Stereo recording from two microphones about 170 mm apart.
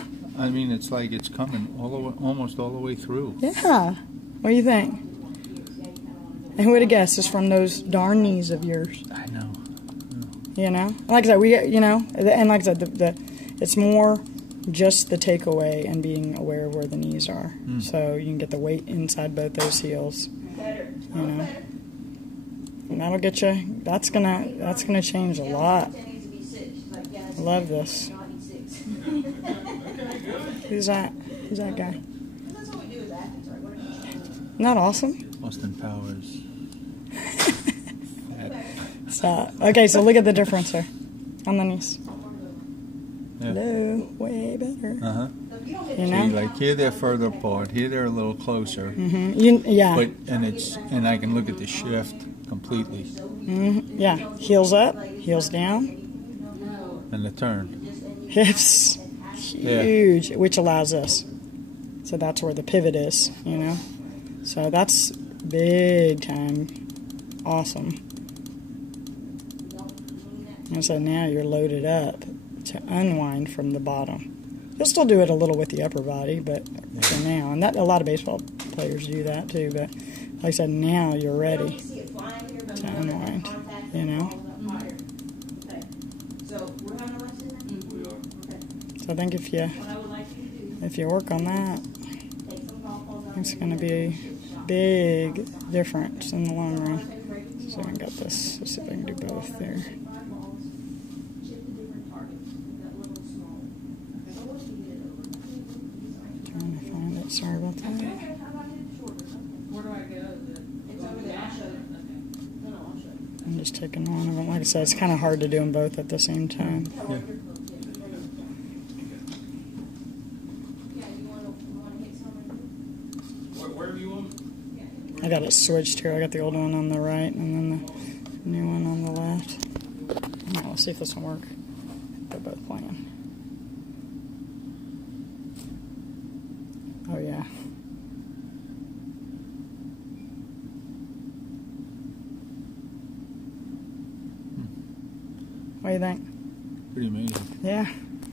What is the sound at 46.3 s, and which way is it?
Speech, 45° right (ahead or behind).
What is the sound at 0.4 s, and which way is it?
Speech, 45° right (ahead or behind).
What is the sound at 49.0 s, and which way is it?
Speech, 45° left (ahead or behind).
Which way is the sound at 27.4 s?
50° left (ahead or behind).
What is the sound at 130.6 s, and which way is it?
Speech, 25° left (ahead or behind).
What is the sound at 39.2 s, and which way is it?
Speech, 55° left (ahead or behind).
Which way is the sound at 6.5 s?
45° left (ahead or behind).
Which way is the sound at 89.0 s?
50° left (ahead or behind).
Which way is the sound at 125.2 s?
60° left (ahead or behind).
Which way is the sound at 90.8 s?
50° left (ahead or behind).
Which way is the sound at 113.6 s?
55° left (ahead or behind).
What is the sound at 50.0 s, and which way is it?
Speech, 45° right (ahead or behind).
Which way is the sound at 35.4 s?
35° right (ahead or behind).